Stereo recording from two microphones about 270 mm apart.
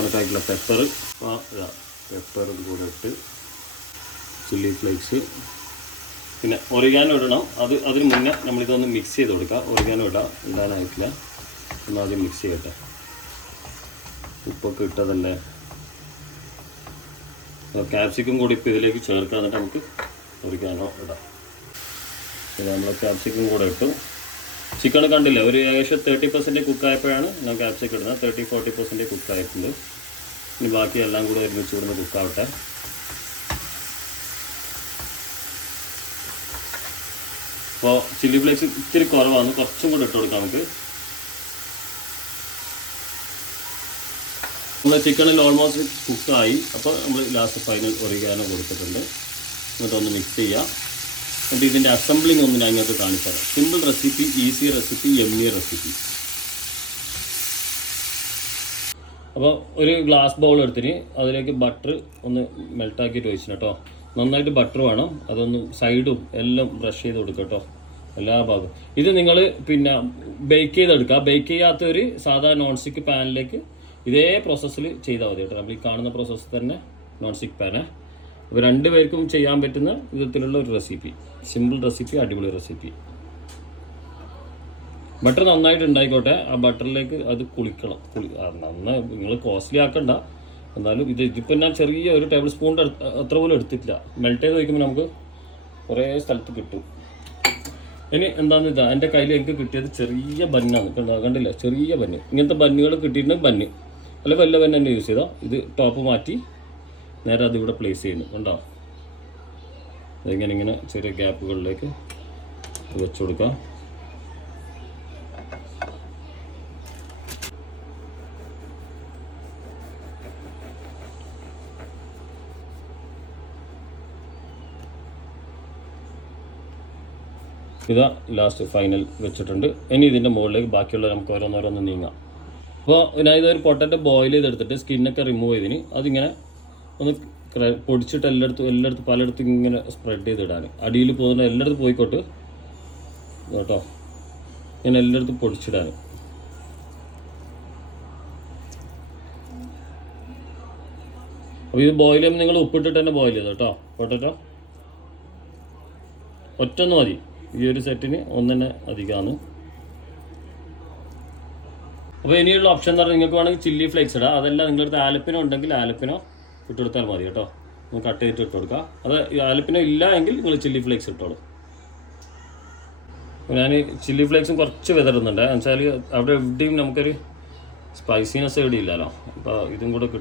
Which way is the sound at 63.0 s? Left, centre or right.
Left.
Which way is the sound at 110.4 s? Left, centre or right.
Left.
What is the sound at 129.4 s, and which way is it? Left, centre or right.
A man's voice, left.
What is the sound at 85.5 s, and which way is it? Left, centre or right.
Speech, left.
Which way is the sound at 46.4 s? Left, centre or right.
Centre.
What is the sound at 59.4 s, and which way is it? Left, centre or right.
Speech, left.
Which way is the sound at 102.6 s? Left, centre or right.
Left.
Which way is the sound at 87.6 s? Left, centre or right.
Left.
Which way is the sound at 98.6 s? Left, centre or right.
Left.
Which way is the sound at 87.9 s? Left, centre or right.
Left.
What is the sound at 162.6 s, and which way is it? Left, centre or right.
Speech, left.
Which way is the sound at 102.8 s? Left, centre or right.
Left.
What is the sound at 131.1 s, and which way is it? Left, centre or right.
A man's voice, left.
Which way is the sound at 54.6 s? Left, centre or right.
Centre.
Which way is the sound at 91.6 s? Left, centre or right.
Left.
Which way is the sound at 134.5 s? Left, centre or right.
Left.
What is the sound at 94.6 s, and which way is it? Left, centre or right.
Speech, left.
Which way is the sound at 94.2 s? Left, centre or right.
Left.